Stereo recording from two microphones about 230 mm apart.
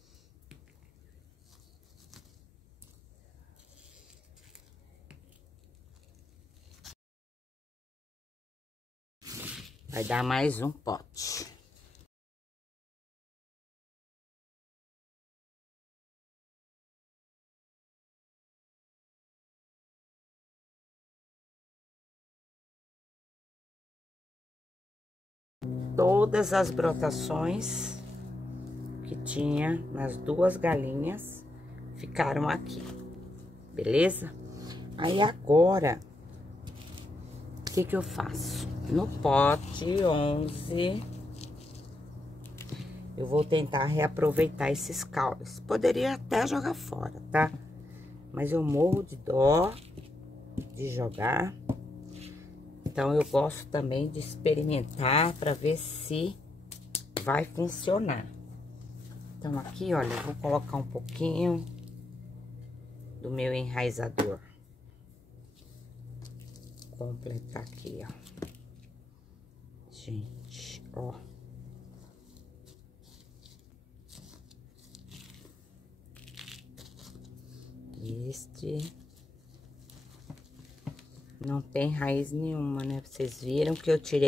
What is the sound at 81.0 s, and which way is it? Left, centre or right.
Speech, centre.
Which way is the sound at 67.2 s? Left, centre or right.
Centre.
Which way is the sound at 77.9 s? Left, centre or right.
Centre.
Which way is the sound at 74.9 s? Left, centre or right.
Centre.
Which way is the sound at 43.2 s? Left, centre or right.
Right.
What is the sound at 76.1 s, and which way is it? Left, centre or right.
Crushing, centre.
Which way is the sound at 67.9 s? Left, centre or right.
Centre.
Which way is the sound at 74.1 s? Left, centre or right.
Centre.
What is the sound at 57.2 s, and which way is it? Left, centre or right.
Speech, centre.